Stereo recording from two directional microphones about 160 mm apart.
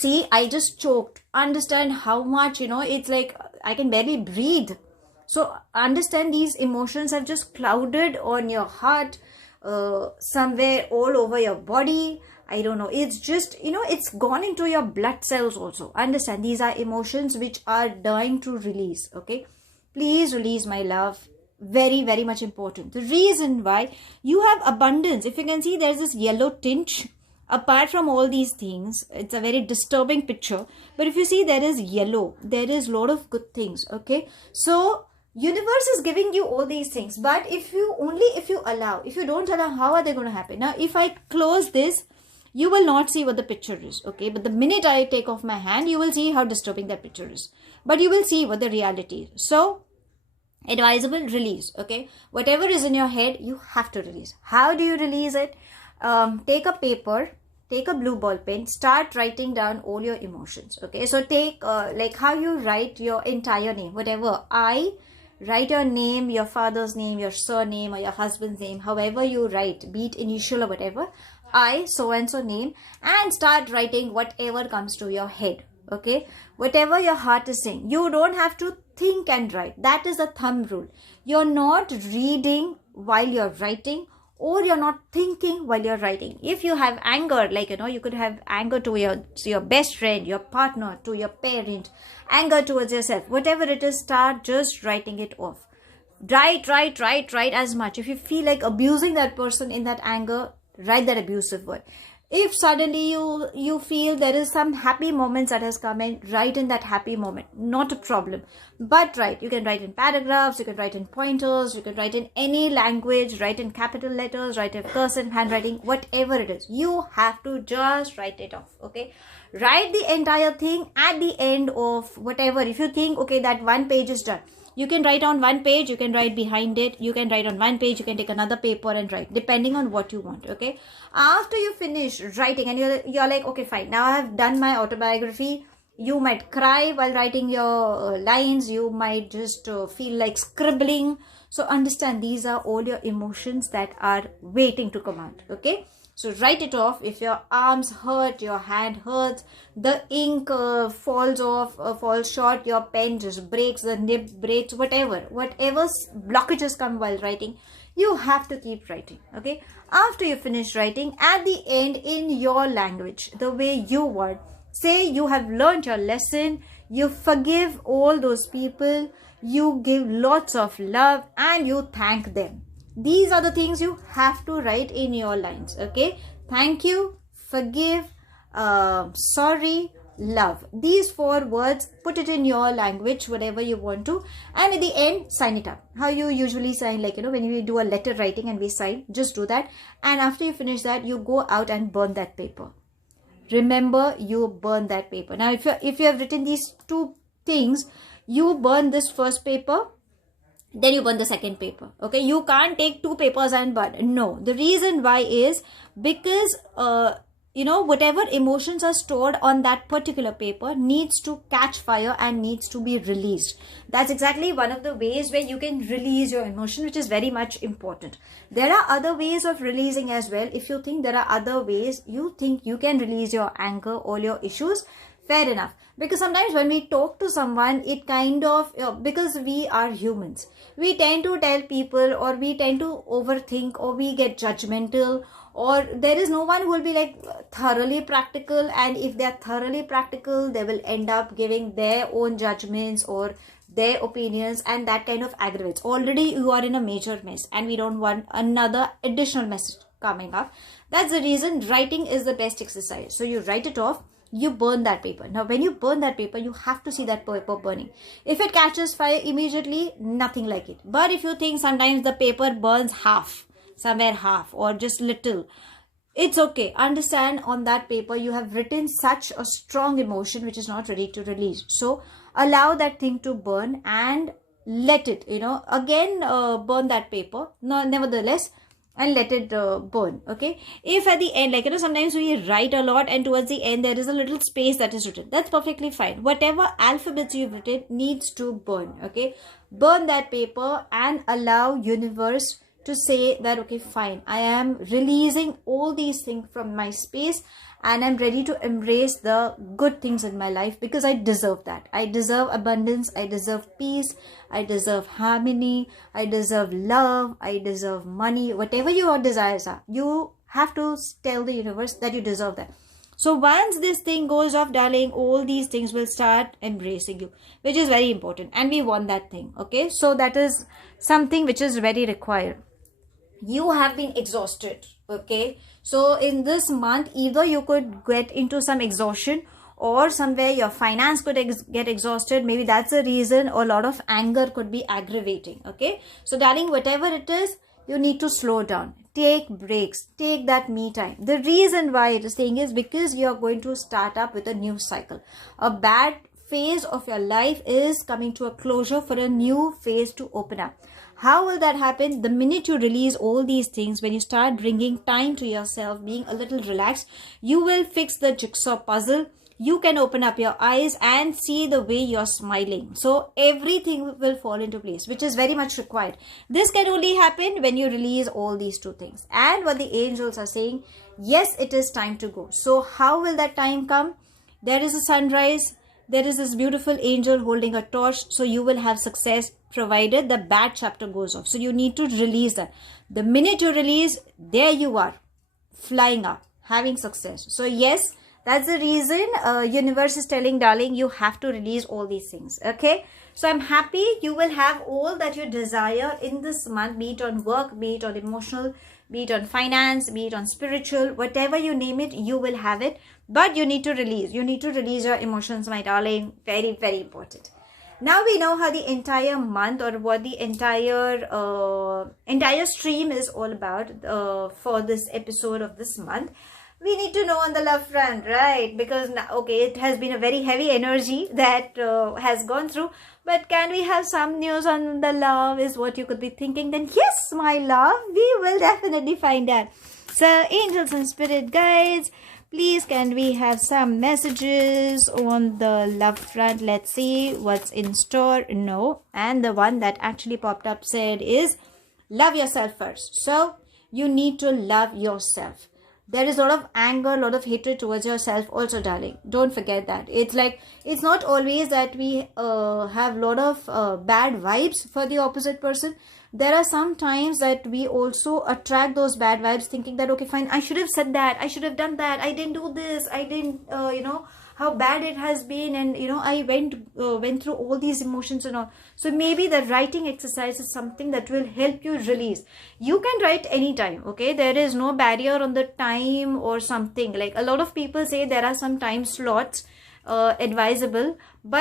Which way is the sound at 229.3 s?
20° right (ahead or behind).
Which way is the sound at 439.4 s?
10° left (ahead or behind).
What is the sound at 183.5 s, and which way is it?
A woman's voice, 25° right (ahead or behind).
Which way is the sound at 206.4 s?
30° right (ahead or behind).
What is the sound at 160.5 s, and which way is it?
A woman's voice, 15° right (ahead or behind).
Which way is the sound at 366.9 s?
40° right (ahead or behind).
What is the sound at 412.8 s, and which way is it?
A woman's voice, 15° right (ahead or behind).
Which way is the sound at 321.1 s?
Centre (ahead or behind).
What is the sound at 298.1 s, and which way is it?
Speech, 20° right (ahead or behind).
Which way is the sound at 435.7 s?
45° right (ahead or behind).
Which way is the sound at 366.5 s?
35° right (ahead or behind).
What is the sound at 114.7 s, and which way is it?
A woman's voice, 10° right (ahead or behind).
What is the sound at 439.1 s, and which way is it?
Speech, 5° right (ahead or behind).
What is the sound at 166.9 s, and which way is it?
A woman's voice, 20° right (ahead or behind).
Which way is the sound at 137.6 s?
20° right (ahead or behind).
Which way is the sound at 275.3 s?
25° right (ahead or behind).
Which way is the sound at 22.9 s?
25° right (ahead or behind).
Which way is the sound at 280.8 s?
40° right (ahead or behind).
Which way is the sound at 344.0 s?
20° right (ahead or behind).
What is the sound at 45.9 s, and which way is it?
A woman's voice, 30° right (ahead or behind).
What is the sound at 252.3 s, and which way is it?
A woman's voice, 30° right (ahead or behind).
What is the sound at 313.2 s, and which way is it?
A woman's voice, 35° right (ahead or behind).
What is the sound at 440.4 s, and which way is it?
Speech, 20° right (ahead or behind).